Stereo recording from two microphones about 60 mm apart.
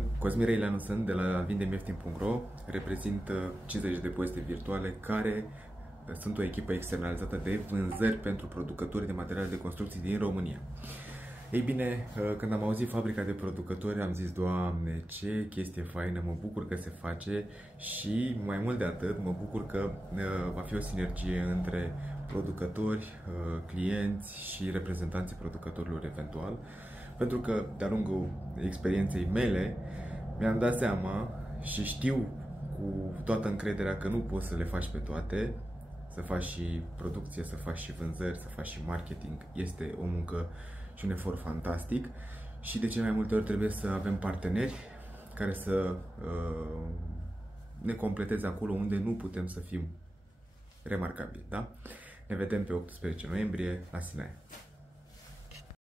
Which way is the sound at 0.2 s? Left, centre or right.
Right.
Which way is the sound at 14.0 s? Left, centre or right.
Right.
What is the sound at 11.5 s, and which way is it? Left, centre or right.
Speech, right.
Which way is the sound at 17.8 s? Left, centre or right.
Right.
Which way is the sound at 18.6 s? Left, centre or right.
Right.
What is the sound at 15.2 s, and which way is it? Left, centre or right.
Speech, centre.